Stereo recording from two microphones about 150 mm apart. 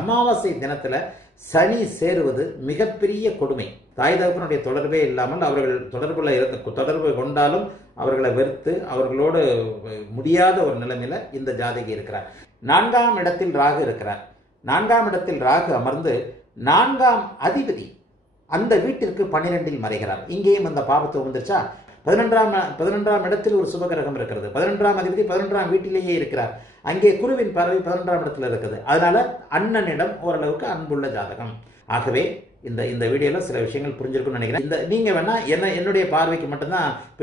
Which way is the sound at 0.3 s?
15° left (ahead or behind).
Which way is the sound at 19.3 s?
20° left (ahead or behind).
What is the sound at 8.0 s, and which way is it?
Speech, 20° left (ahead or behind).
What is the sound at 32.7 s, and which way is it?
A man's voice, 15° left (ahead or behind).